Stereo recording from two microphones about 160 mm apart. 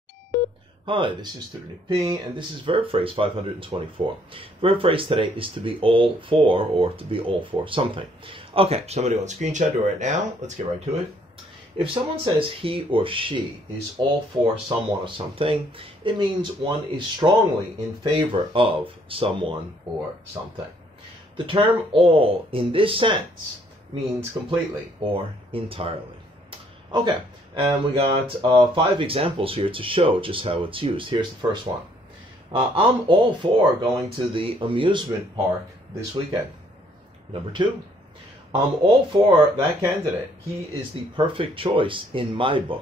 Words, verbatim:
Hi, this is Tutor Nick P, and this is verb phrase five hundred twenty-four. Verb phrase today is to be all for, or to be all for something. Okay, somebody wants a screenshot right now. Let's get right to it. If someone says he or she is all for someone or something, it means one is strongly in favor of someone or something. The term all in this sense means completely or entirely. Okay, and we got uh, five examples here to show just how it's used. Here's the first one. Uh, I'm all for going to the amusement park this weekend. Number two. I'm all for that candidate. He is the perfect choice in my book.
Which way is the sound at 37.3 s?
30° right (ahead or behind).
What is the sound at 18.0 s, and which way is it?
Speech, 35° right (ahead or behind).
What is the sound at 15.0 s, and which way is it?
Speech, 30° right (ahead or behind).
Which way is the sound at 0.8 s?
30° right (ahead or behind).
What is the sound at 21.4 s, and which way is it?
Speech, 35° right (ahead or behind).